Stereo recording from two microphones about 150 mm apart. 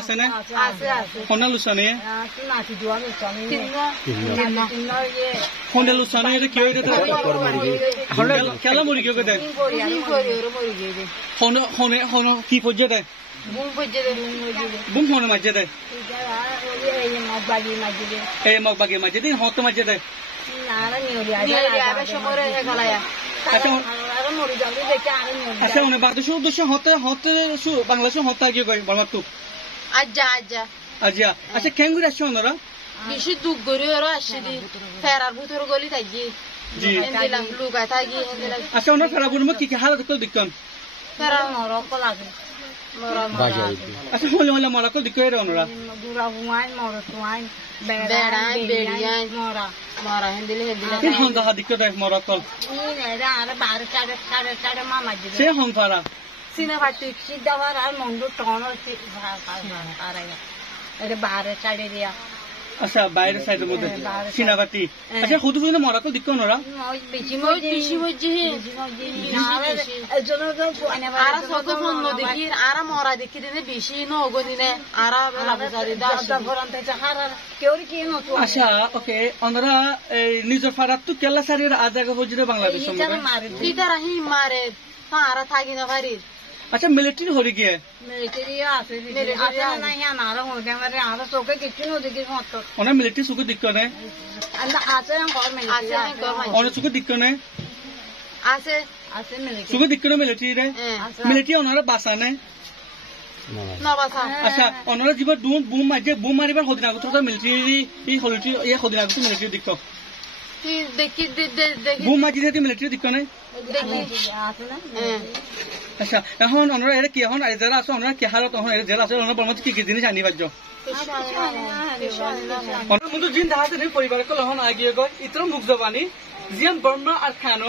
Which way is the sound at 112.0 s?
75° right (ahead or behind).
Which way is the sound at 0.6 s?
Centre (ahead or behind).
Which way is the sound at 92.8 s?
80° right.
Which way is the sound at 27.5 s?
40° right (ahead or behind).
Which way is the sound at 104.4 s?
75° right (ahead or behind).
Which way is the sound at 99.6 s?
90° right.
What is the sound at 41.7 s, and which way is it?
Speech, 15° right (ahead or behind).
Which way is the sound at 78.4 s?
85° right.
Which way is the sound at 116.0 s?
90° right.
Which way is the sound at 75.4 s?
Centre (ahead or behind).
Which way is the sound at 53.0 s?
10° right (ahead or behind).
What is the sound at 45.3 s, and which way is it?
Speech, 65° right (ahead or behind).